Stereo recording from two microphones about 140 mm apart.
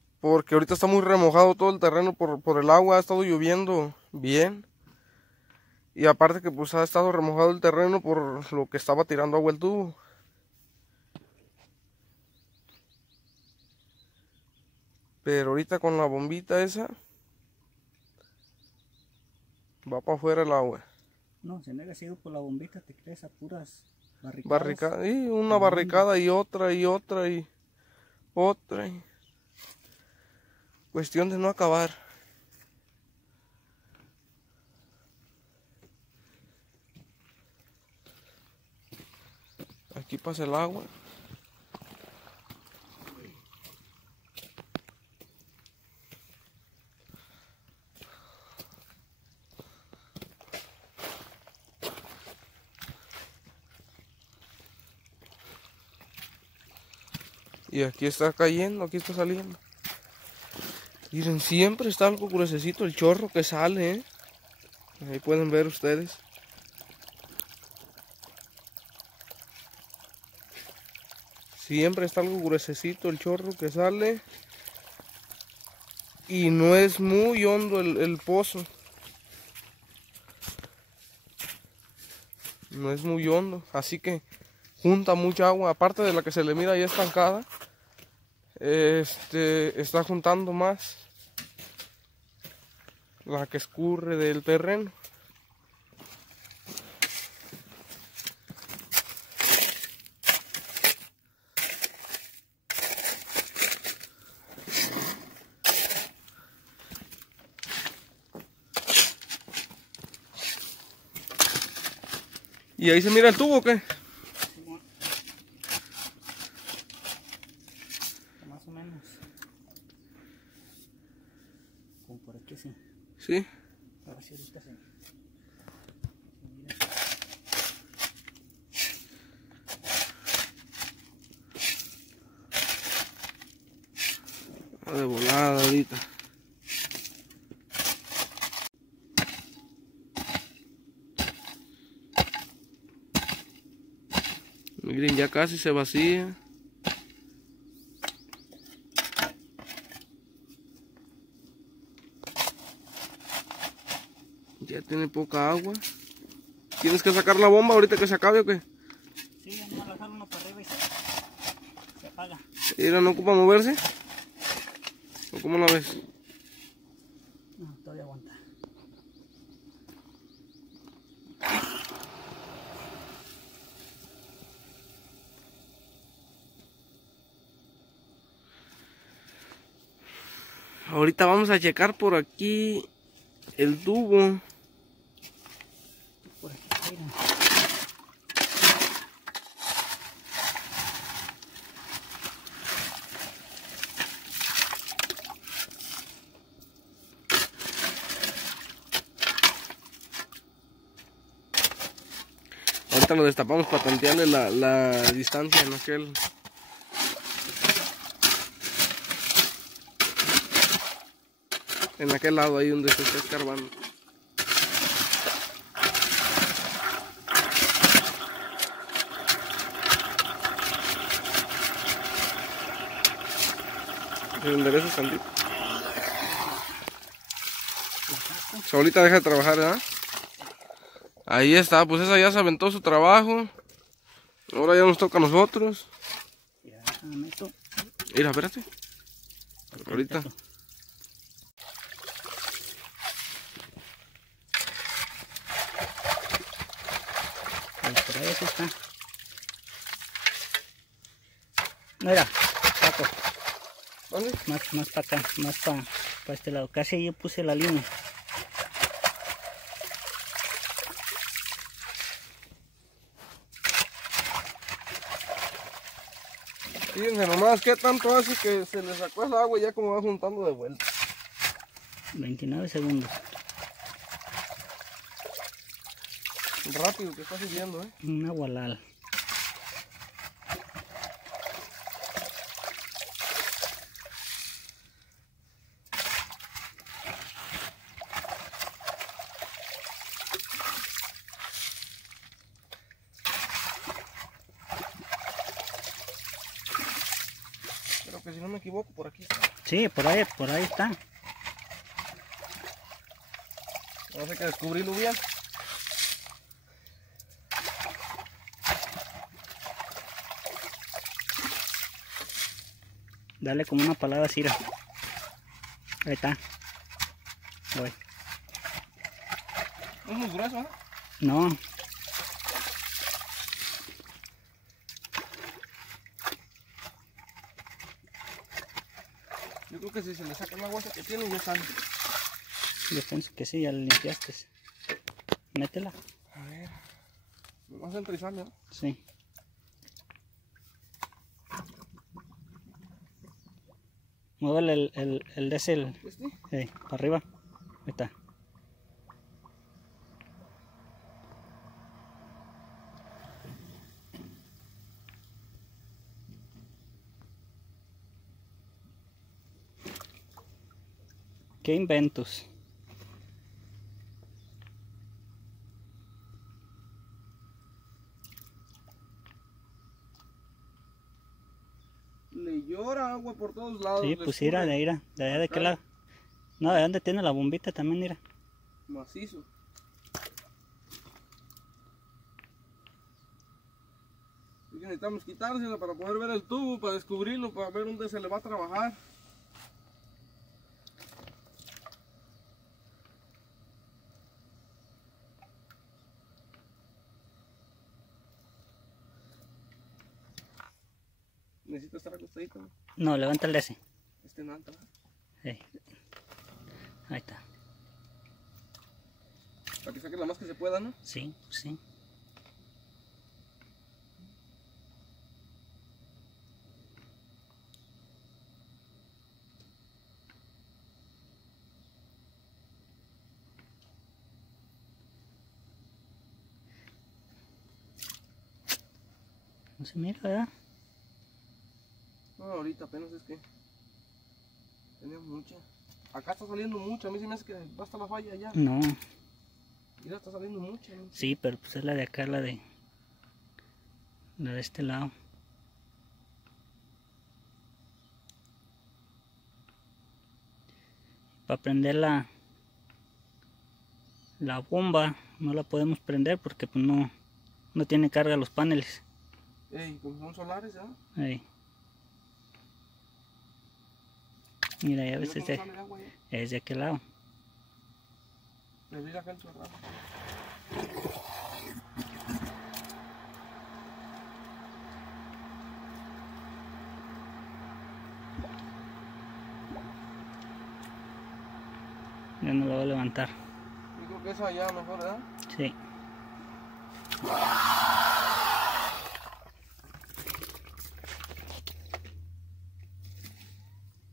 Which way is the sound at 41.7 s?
5° right (ahead or behind).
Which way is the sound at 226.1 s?
Centre (ahead or behind).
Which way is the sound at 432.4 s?
5° left (ahead or behind).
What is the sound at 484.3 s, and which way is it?
Speech, 20° left (ahead or behind).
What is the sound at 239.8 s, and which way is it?
Speech, centre (ahead or behind).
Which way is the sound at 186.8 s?
Centre (ahead or behind).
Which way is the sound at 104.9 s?
80° right.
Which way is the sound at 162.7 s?
20° right (ahead or behind).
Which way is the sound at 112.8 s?
5° left (ahead or behind).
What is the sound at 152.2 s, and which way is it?
Crunch, 40° left (ahead or behind).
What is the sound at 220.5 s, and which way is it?
Engine, centre (ahead or behind).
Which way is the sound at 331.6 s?
5° left (ahead or behind).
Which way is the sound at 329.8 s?
5° left (ahead or behind).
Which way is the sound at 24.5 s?
5° right (ahead or behind).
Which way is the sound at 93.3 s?
5° right (ahead or behind).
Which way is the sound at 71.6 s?
5° right (ahead or behind).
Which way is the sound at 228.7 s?
5° right (ahead or behind).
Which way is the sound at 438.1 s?
25° left (ahead or behind).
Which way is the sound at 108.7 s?
55° left (ahead or behind).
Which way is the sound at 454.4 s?
Centre (ahead or behind).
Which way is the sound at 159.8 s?
45° left (ahead or behind).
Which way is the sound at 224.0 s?
5° right (ahead or behind).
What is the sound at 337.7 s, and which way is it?
Speech, 5° right (ahead or behind).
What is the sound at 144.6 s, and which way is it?
Speech, 5° right (ahead or behind).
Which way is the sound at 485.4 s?
5° right (ahead or behind).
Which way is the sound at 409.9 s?
Centre (ahead or behind).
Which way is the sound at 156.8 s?
20° right (ahead or behind).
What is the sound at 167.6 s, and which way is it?
Speech, 35° left (ahead or behind).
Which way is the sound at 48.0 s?
5° right (ahead or behind).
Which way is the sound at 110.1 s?
90° left.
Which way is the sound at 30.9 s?
5° right (ahead or behind).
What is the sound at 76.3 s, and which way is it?
Speech, centre (ahead or behind).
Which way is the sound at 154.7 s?
25° right (ahead or behind).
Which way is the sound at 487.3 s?
5° left (ahead or behind).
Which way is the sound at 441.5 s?
20° right (ahead or behind).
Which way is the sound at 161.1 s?
30° left (ahead or behind).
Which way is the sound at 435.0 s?
Centre (ahead or behind).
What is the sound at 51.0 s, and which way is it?
Walk, 10° right (ahead or behind).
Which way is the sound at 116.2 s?
45° left (ahead or behind).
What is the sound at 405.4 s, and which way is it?
Speech, 5° left (ahead or behind).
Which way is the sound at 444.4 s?
Centre (ahead or behind).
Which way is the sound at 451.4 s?
Centre (ahead or behind).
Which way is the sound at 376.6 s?
Centre (ahead or behind).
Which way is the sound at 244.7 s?
15° left (ahead or behind).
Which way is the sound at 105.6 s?
65° right (ahead or behind).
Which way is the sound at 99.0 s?
40° right (ahead or behind).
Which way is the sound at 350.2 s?
55° left (ahead or behind).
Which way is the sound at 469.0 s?
10° left (ahead or behind).